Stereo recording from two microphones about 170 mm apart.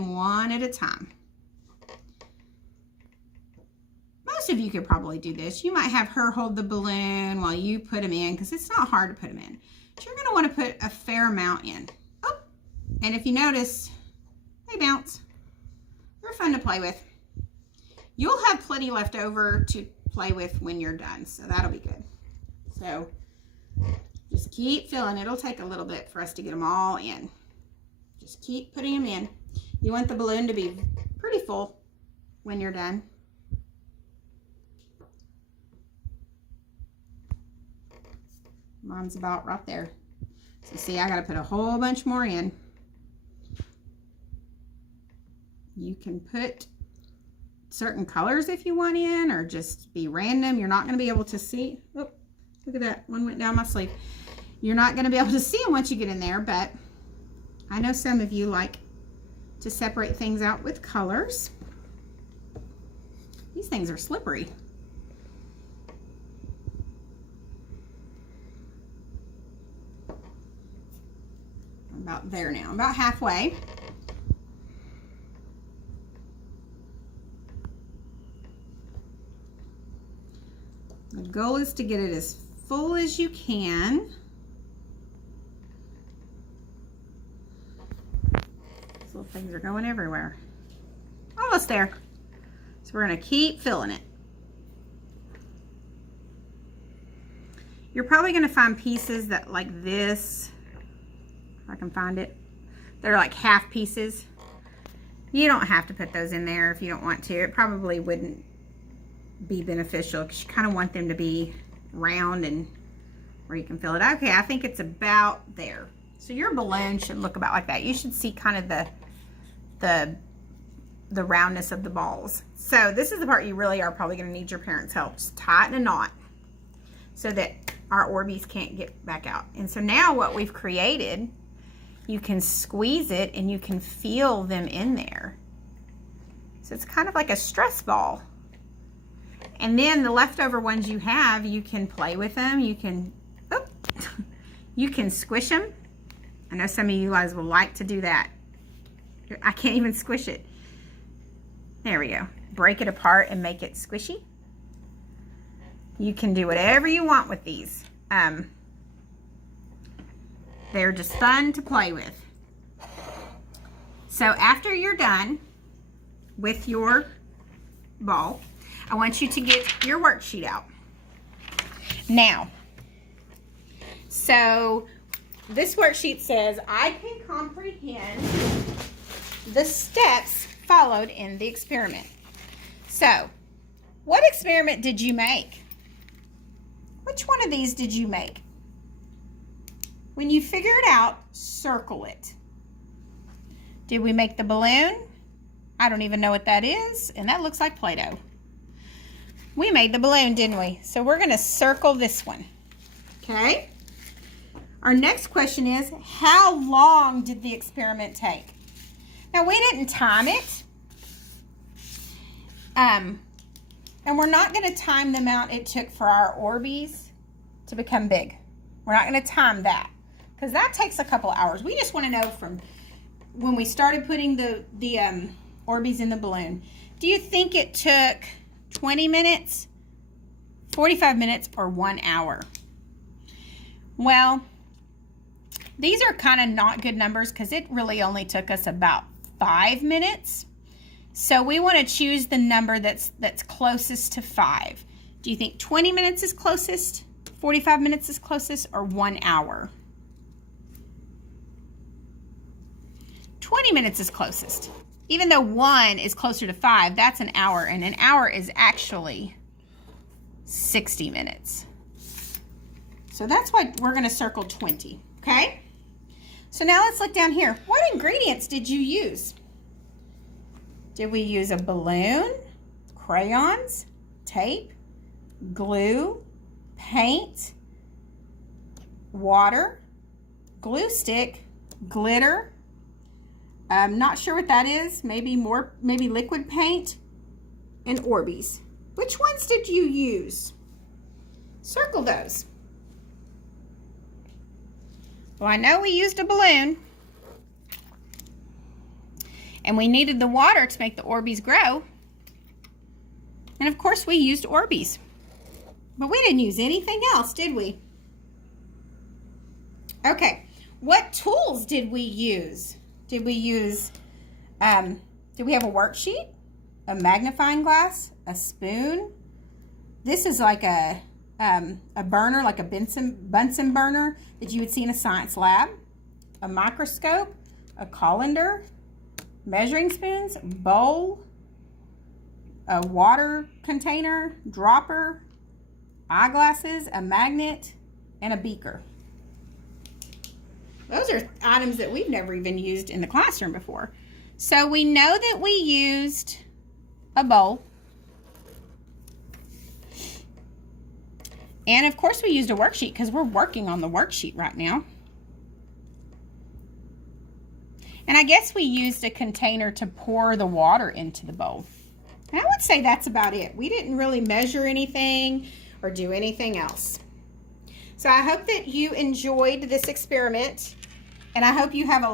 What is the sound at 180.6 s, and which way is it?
A woman's voice, 55° left (ahead or behind).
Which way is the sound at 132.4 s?
5° left (ahead or behind).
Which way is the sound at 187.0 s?
35° left (ahead or behind).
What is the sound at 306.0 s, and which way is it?
Speech, 30° left (ahead or behind).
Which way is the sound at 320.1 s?
30° left (ahead or behind).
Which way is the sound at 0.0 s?
20° left (ahead or behind).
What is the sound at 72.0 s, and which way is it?
Speech, 30° left (ahead or behind).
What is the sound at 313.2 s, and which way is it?
Speech, 35° left (ahead or behind).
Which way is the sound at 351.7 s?
35° left (ahead or behind).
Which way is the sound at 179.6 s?
20° left (ahead or behind).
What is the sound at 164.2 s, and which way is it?
A woman's voice, 20° left (ahead or behind).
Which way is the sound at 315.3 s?
30° left (ahead or behind).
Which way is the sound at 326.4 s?
30° left (ahead or behind).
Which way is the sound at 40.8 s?
20° left (ahead or behind).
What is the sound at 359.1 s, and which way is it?
A woman's voice, 30° left (ahead or behind).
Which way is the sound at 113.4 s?
15° left (ahead or behind).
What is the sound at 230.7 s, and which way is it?
A woman's voice, 35° left (ahead or behind).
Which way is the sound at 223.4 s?
45° left (ahead or behind).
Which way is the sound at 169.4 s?
30° left (ahead or behind).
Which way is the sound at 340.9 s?
50° left (ahead or behind).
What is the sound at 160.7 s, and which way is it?
A woman's voice, 15° left (ahead or behind).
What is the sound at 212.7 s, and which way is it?
A woman's voice, 30° left (ahead or behind).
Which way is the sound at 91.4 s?
10° left (ahead or behind).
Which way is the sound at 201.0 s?
35° left (ahead or behind).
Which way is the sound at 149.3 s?
10° left (ahead or behind).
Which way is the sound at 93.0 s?
5° left (ahead or behind).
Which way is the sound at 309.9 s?
45° left (ahead or behind).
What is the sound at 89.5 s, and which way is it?
Speech, 10° left (ahead or behind).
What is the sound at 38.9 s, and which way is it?
A woman's voice, 25° left (ahead or behind).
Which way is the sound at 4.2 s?
20° left (ahead or behind).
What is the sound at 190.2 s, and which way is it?
A woman's voice, 35° left (ahead or behind).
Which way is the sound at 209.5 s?
30° left (ahead or behind).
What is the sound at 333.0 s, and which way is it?
A woman's voice, 30° left (ahead or behind).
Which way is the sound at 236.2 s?
45° left (ahead or behind).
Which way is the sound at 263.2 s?
35° left (ahead or behind).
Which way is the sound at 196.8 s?
40° left (ahead or behind).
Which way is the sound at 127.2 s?
5° left (ahead or behind).